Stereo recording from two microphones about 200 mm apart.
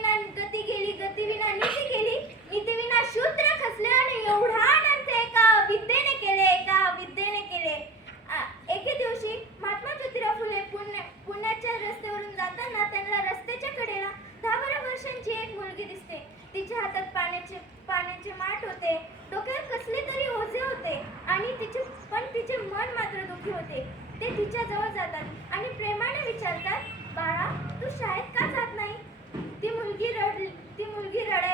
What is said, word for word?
गती गेली गती विना नीती केली, नीती विना शूद्र खसले आणि एवढा अनर्थ एका विद्येने केले एका विद्येने केले. एके दिवशी महात्मा ज्योतिराव फुले पुण्य पुण्याच्या रस्त्यावरून जाताना त्यांना रस्त्याच्या कडेला दहा बारा वर्षांची एक मुलगी दिसते. तिच्या हातात पाण्याचे पाण्याचे माठ होते, डोक्यावर कसले तरी ओझे होते आणि तिचे पण तिचे मन मात्र दुःखी होते. ते तिच्या जवळ जातात आणि प्रेमाने विचारतात, बाळा तू शाळेत का जात नाही? ती मुलगी रडली ती मुलगी रडायला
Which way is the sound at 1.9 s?
15° left (ahead or behind).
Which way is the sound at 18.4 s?
15° left (ahead or behind).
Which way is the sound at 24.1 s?
15° left (ahead or behind).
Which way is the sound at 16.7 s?
15° left (ahead or behind).